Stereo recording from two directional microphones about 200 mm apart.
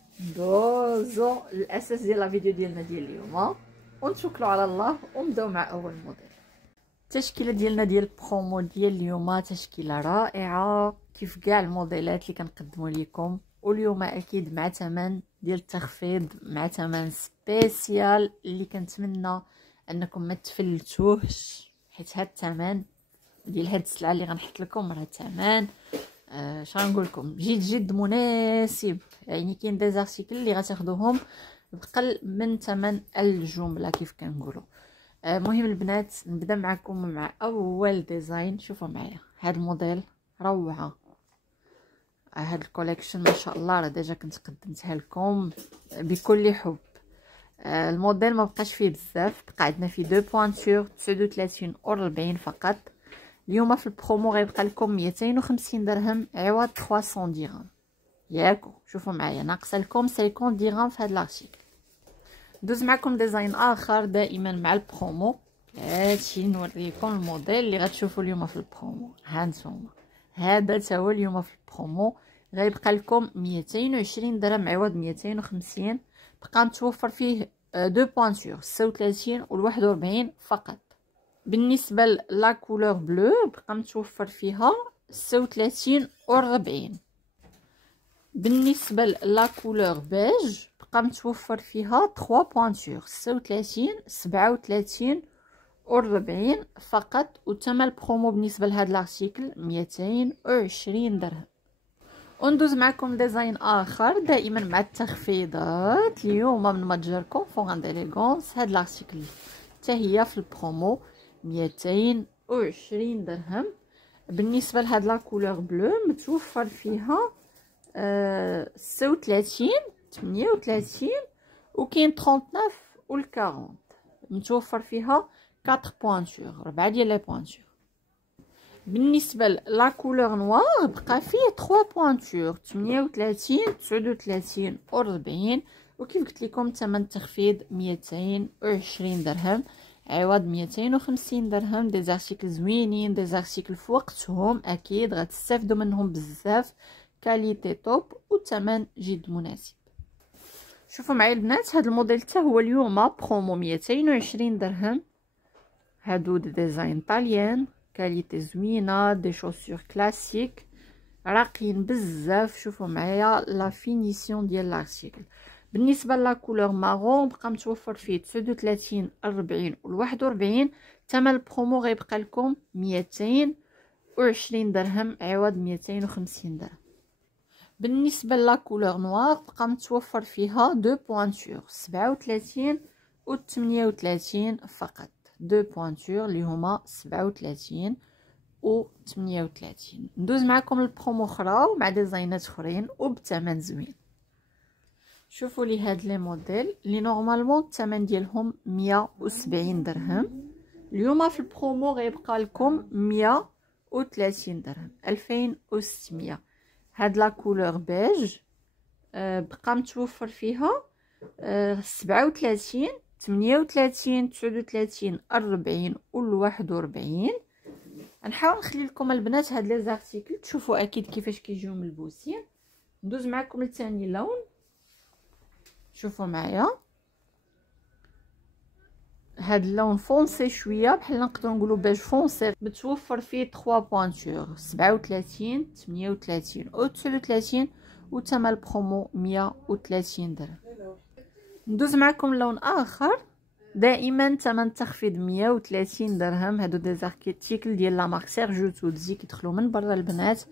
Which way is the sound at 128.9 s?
25° left (ahead or behind).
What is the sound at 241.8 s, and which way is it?
Speech, 15° left (ahead or behind).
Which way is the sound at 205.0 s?
15° left (ahead or behind).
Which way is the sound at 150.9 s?
15° left (ahead or behind).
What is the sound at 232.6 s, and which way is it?
Speech, 5° right (ahead or behind).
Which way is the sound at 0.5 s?
15° right (ahead or behind).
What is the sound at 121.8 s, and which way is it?
Speech, 25° left (ahead or behind).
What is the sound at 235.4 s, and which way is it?
Speech, centre (ahead or behind).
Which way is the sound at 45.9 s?
15° left (ahead or behind).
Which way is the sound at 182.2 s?
10° left (ahead or behind).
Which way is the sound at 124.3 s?
20° left (ahead or behind).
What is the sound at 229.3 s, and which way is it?
Speech, 15° left (ahead or behind).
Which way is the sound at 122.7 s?
10° left (ahead or behind).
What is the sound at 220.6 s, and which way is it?
Speech, 30° left (ahead or behind).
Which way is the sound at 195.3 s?
25° left (ahead or behind).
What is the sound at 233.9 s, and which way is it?
A woman's voice, 20° left (ahead or behind).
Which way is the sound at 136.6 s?
20° left (ahead or behind).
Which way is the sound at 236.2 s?
15° left (ahead or behind).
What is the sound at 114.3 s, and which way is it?
Speech, 20° left (ahead or behind).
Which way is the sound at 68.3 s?
20° left (ahead or behind).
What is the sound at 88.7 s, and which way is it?
Speech, 25° left (ahead or behind).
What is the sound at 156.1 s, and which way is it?
A woman's voice, 10° left (ahead or behind).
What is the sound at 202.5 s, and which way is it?
A woman's voice, 10° left (ahead or behind).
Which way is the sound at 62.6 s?
15° left (ahead or behind).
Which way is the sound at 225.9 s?
20° left (ahead or behind).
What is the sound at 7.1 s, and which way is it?
Speech, 20° left (ahead or behind).